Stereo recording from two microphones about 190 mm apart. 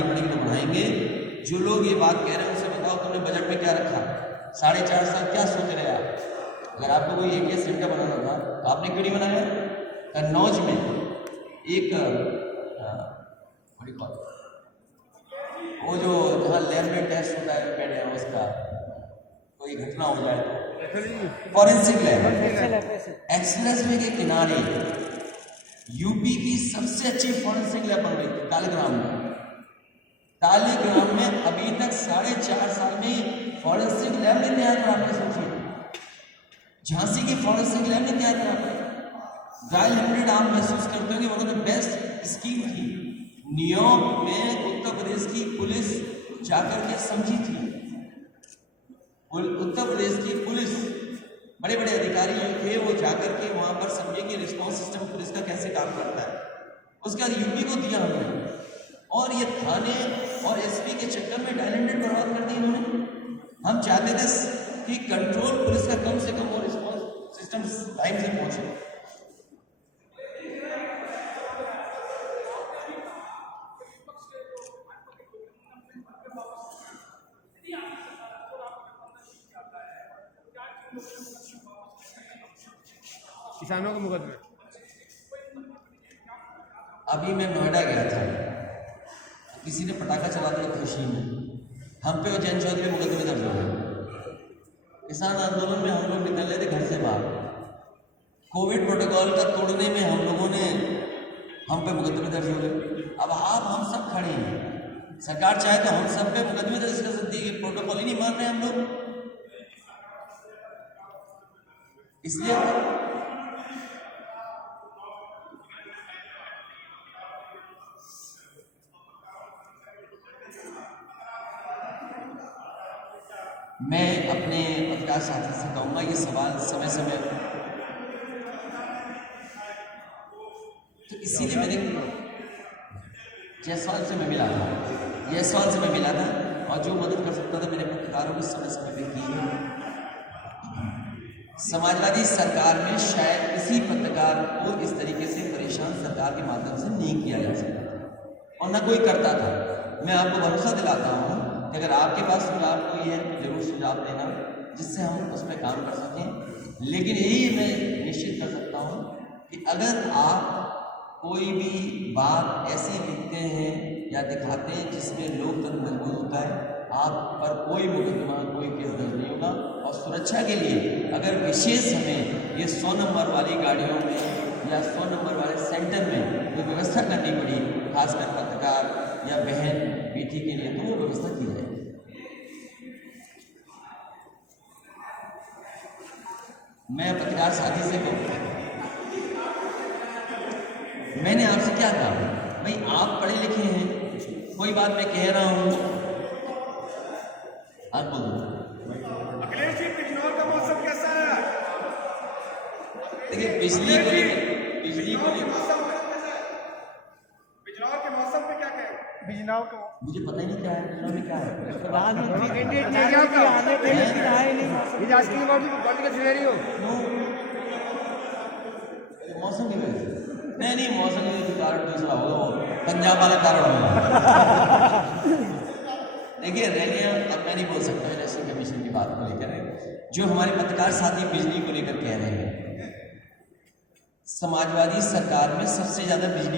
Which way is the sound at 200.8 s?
60° left (ahead or behind).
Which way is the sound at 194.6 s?
45° left (ahead or behind).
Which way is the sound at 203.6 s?
40° left (ahead or behind).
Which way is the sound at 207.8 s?
60° left (ahead or behind).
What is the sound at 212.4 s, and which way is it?
Speech, 60° left (ahead or behind).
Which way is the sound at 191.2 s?
40° left (ahead or behind).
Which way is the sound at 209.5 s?
10° left (ahead or behind).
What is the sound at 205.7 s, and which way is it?
Music, 60° left (ahead or behind).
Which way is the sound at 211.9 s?
35° left (ahead or behind).